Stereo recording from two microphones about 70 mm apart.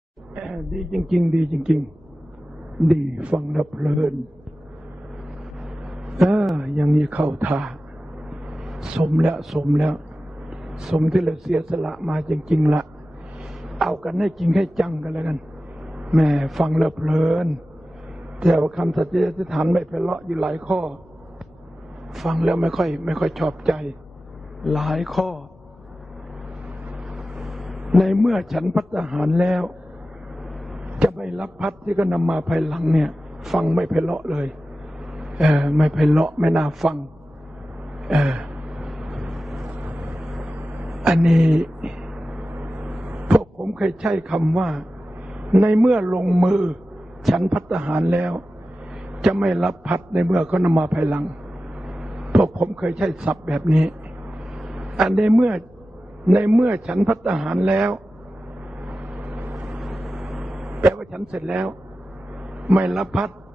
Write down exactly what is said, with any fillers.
ดีจริงๆดีจริงๆดีฟังแล้วเพลินอ่าอย่างนี้เข้าท่าสมแล้วสมแล้วสมที่เราเสียสละมาจริงๆละเอากันให้จริงให้จังกันแล้วกันแม่ฟังแล้วเพลินแต่ว่าคำสัจจะที่ฐานไม่เพลาะอยู่หลายข้อฟังแล้วไม่ค่อยไม่ค่อยชอบใจหลายข้อในเมื่อฉันภัตตาหารแล้วจะไปรับพัดที่ก็นำมาภายหลังเนี่ยฟังไม่เพลาะเลยเออไม่เพลาะไม่น่าฟังเอออันนี้พวกผมเคยใช้คำว่าในเมื่อลงมือฉันภัตตาหารแล้วจะไม่รับพัดในเมื่อเขานำมาภายหลังพวกผมเคยใช้ศัพท์แบบนี้อันในเมื่อในเมื่อฉันภัตตาหารแล้วแปลว่าฉันเสร็จแล้วไม่รับพัด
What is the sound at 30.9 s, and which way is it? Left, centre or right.
A man's voice, centre.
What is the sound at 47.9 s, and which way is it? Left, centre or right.
A man's voice, right.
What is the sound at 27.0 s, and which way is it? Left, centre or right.
Vehicle, centre.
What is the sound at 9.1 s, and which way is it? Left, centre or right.
A man's voice, centre.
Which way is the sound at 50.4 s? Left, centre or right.
Centre.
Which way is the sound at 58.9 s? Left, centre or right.
Centre.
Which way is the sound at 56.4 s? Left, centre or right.
Centre.